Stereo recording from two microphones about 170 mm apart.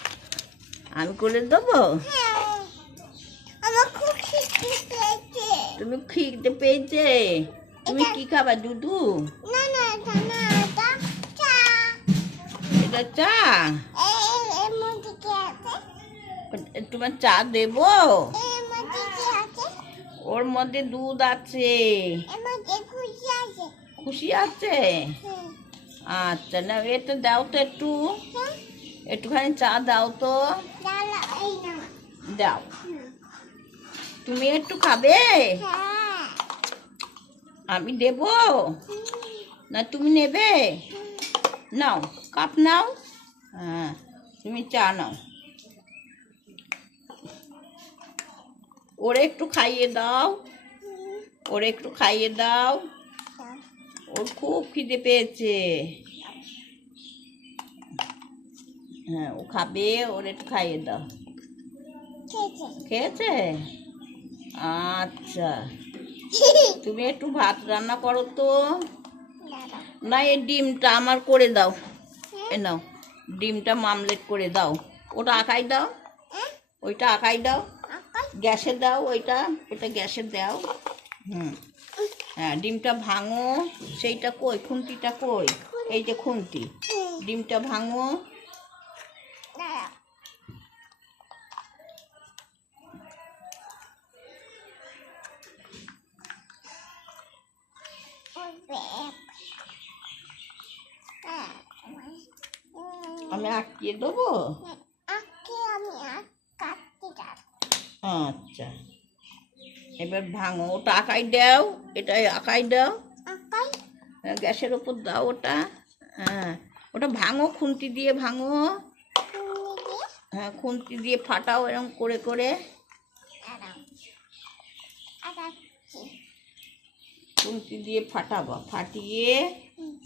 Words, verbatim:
আমি কোলে দেবো? তুমি খিদে পেয়েছে? তুমি কি খাবা? দুধু? এটা চা? তোমার চা দেব? ওর মধ্যে দুধ আছে। খুশি আছে? আচ্ছা, না এটা দাও তো, একটু একটুখানি চা দাও তো। দাও। তুমি একটু খাবে? আমি দেব না, তুমি নেবে? নাও, কাপ নাও। হ্যাঁ, তুমি চা নাও। ওরে একটু খাইয়ে দাও, ওরে একটু খাইয়ে দাও। ওর খুব খিদে পেয়েছে। হ্যাঁ, ও খাবে, ওর একটু খাইয়ে দাও। খেয়েছে? আচ্ছা, তুমি একটু ভাত রান্না করো তো। না, এই ডিমটা আমার করে দাও। এ নাও, ডিমটা মামলেট করে দাও। ওটা আঁকাই দাও, ওইটা আঁকাই দাও। গ্যাসে দাও, ওইটা ওটা গ্যাসে দাও। হুম, হ্যাঁ, ডিমটা ভাঙো। সেইটা কই? খুন্তিটা কই? এই যে খুন্তি। ডিমটা ভাঙো। আমি আঁকিয়ে দেবো? আচ্ছা, এবার ভাঙো। ওটা আঁকাই দাও, এটা আঁকাই দাও। গ্যাসের ওপর দাও ওটা। হ্যাঁ, ওটা ভাঙো, খুন্তি দিয়ে ভাঙো। হ্যাঁ, খুন্তি দিয়ে ফাটাও এরকম করে করে। খুন্তি দিয়ে ফাটাবো, ফাটিয়ে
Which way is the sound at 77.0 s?
70° left (ahead or behind).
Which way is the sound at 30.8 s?
10° left (ahead or behind).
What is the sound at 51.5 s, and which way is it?
A woman's voice, 65° left (ahead or behind).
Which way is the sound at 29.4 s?
70° left (ahead or behind).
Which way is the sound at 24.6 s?
65° left (ahead or behind).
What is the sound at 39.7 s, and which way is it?
A woman's voice, 70° left (ahead or behind).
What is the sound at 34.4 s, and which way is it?
A woman's voice, 70° left (ahead or behind).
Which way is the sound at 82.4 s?
65° left (ahead or behind).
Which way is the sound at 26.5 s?
70° left (ahead or behind).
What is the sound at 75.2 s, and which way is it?
Speech, 70° left (ahead or behind).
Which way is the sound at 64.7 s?
70° left (ahead or behind).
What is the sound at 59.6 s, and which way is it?
A woman's voice, 70° left (ahead or behind).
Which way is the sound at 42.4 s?
70° left (ahead or behind).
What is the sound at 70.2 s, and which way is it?
Speech, 65° left (ahead or behind).